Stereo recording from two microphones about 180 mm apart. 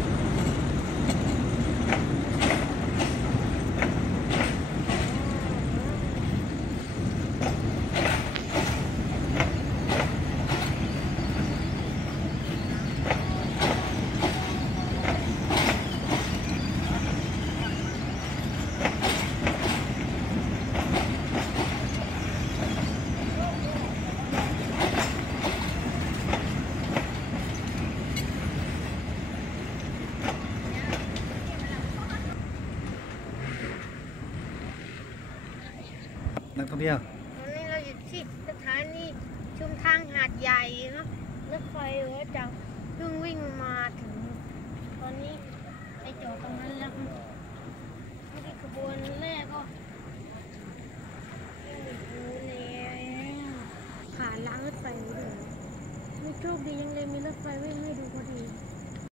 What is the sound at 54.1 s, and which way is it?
Vehicle, 55° right (ahead or behind).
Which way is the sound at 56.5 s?
55° right (ahead or behind).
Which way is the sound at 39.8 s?
15° left (ahead or behind).